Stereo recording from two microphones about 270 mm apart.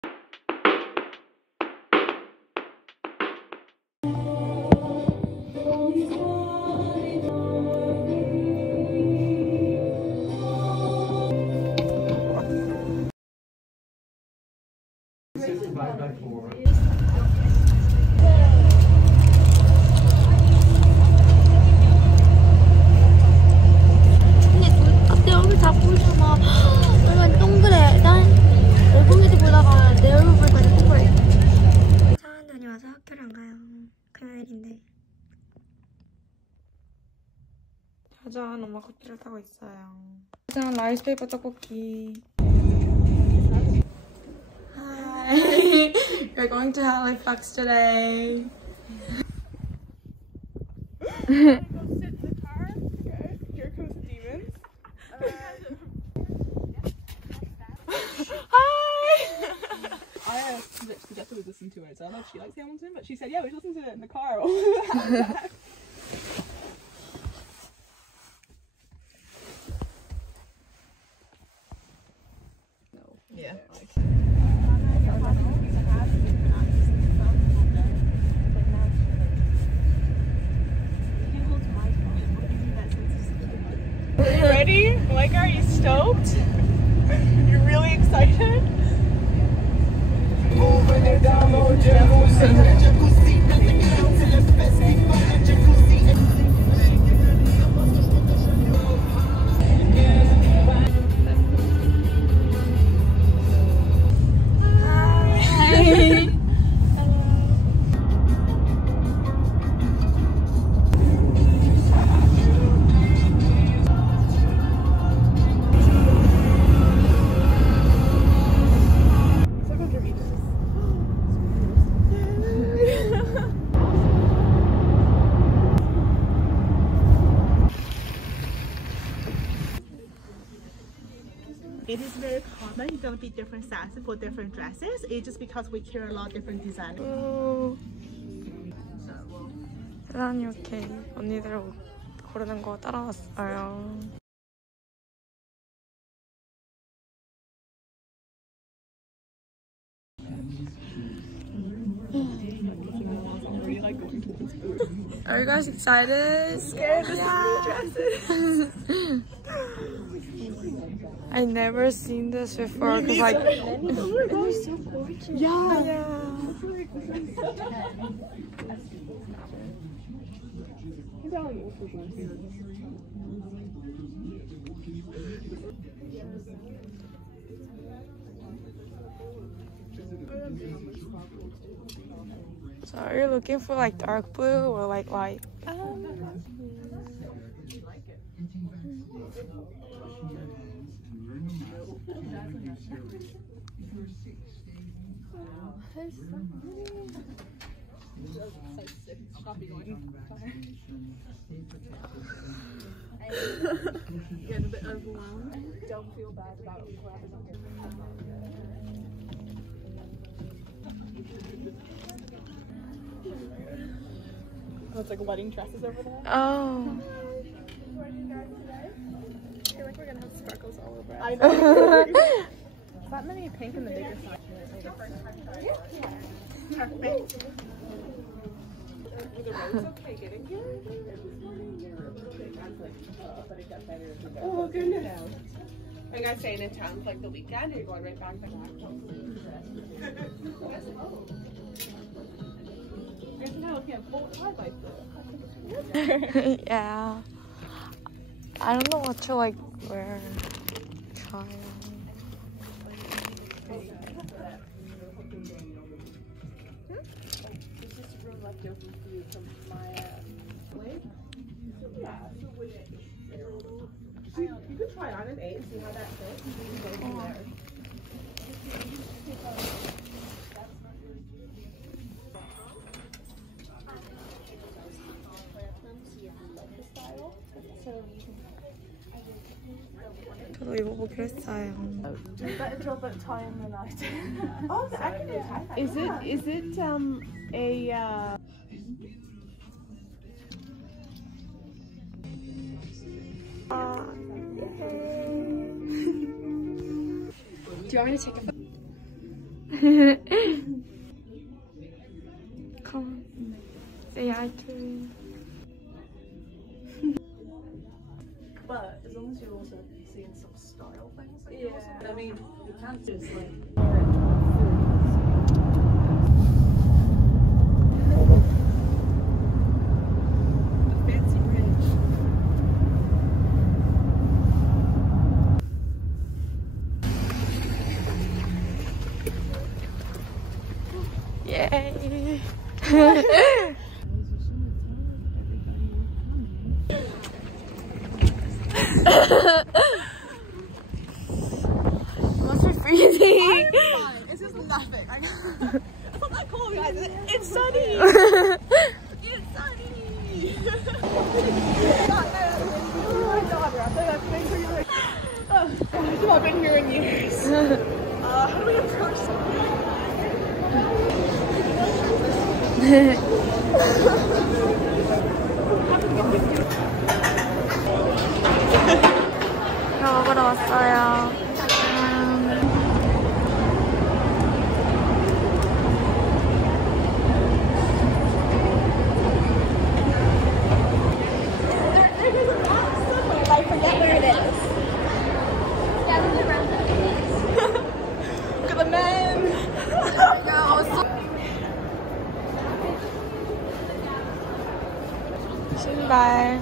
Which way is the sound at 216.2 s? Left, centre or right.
Centre.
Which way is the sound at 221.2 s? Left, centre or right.
Centre.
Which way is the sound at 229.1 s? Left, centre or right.
Left.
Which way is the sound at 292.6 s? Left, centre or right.
Centre.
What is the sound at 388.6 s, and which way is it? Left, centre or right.
Chatter, centre.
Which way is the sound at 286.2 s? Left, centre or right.
Left.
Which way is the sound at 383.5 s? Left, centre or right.
Left.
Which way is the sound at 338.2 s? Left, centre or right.
Centre.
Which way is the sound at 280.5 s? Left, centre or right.
Centre.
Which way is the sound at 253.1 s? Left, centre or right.
Left.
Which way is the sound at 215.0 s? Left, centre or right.
Centre.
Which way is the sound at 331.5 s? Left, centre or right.
Centre.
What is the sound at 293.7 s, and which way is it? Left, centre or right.
Music, centre.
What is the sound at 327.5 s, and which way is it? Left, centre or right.
Vehicle, left.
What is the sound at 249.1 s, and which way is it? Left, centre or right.
Speech, centre.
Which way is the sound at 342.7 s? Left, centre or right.
Centre.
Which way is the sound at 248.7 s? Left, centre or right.
Left.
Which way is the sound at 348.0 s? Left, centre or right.
Centre.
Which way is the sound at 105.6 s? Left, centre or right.
Centre.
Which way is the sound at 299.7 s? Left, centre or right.
Centre.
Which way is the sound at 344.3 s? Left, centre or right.
Centre.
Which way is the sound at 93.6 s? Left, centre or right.
Left.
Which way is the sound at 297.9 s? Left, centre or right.
Left.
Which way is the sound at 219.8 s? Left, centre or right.
Centre.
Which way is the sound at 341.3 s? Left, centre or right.
Left.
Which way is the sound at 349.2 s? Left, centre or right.
Centre.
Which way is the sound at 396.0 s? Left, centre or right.
Centre.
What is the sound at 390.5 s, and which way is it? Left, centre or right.
Chatter, centre.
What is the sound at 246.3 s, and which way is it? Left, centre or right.
A woman's voice, centre.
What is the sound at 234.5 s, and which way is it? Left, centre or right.
A woman's voice, centre.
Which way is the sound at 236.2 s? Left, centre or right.
Left.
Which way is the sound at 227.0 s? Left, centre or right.
Left.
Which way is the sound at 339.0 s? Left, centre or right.
Left.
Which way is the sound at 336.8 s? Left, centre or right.
Right.